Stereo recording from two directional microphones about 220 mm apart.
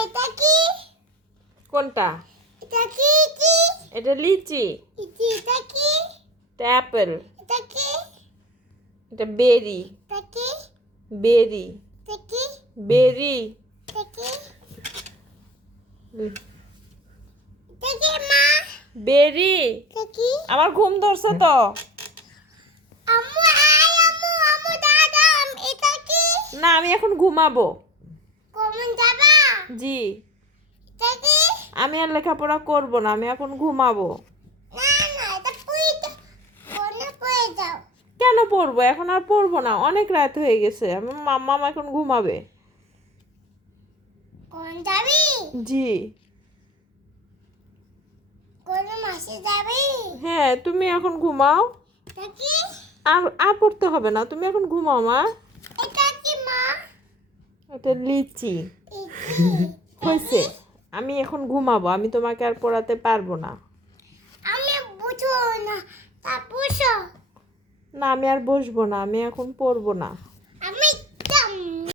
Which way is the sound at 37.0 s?
15° right (ahead or behind).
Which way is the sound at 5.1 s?
30° right (ahead or behind).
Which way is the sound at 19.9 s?
20° left (ahead or behind).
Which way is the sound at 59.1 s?
35° right (ahead or behind).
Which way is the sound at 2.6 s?
40° right (ahead or behind).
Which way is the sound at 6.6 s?
15° right (ahead or behind).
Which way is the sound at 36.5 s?
10° left (ahead or behind).